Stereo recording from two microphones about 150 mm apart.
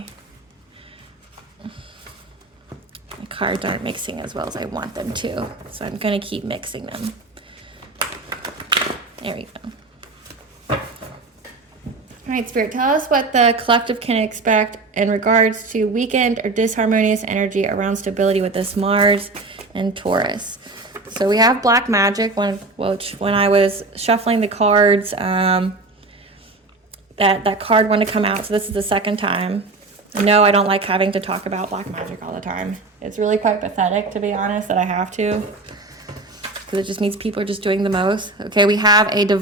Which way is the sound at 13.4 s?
40° right (ahead or behind).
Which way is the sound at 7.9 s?
30° right (ahead or behind).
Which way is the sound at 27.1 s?
40° right (ahead or behind).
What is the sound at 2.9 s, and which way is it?
Speech, 35° right (ahead or behind).